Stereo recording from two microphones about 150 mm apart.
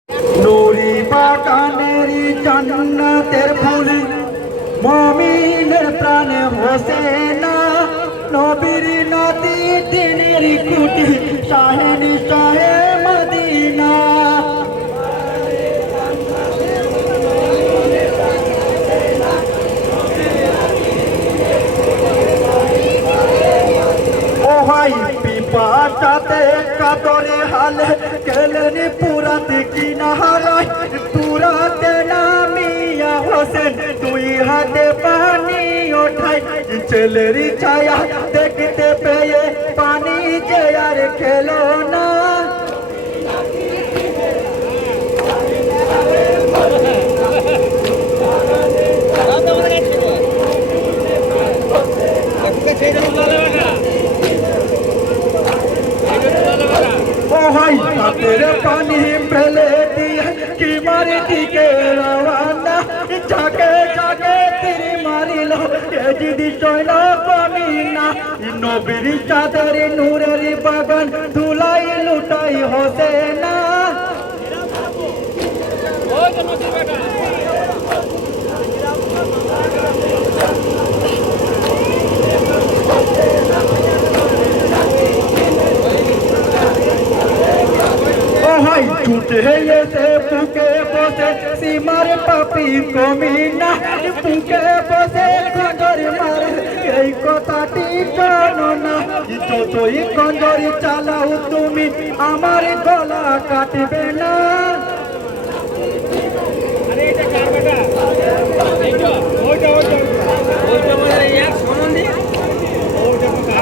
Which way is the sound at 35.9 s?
20° left (ahead or behind).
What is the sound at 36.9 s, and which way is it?
Speech, 20° left (ahead or behind).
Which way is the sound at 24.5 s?
20° left (ahead or behind).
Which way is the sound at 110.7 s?
65° left (ahead or behind).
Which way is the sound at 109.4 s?
70° left (ahead or behind).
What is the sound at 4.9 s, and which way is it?
Music, 25° left (ahead or behind).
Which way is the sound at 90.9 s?
10° left (ahead or behind).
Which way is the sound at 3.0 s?
20° left (ahead or behind).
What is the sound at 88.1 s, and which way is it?
Speech, 30° left (ahead or behind).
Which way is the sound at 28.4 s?
20° left (ahead or behind).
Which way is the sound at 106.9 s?
60° left (ahead or behind).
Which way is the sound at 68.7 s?
15° left (ahead or behind).